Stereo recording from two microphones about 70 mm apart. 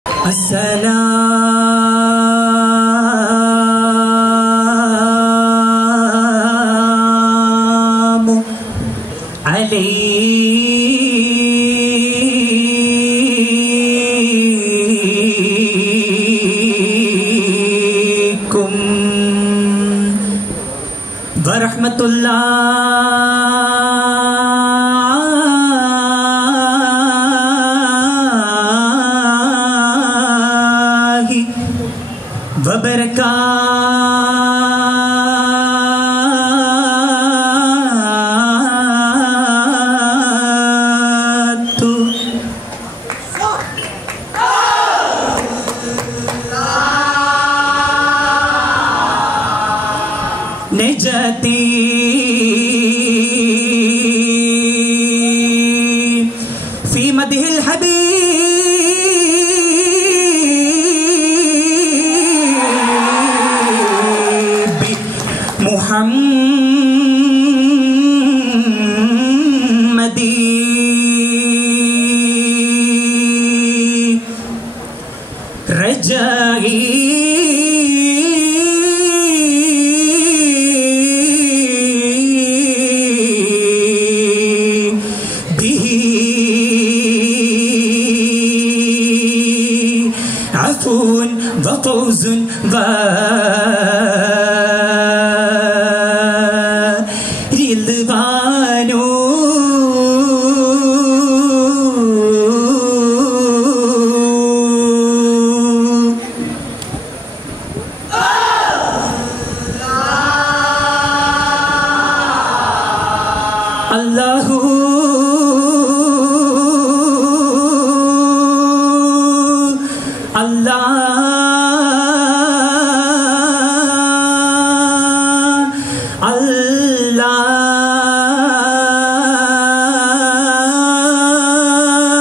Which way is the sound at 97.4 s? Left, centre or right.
Left.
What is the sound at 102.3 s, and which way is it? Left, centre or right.
Music, left.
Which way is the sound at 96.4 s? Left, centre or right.
Right.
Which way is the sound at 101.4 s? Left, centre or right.
Left.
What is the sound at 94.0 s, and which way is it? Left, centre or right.
Music, left.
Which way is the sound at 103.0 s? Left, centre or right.
Right.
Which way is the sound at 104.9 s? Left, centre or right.
Left.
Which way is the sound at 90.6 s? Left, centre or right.
Left.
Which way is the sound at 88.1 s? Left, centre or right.
Left.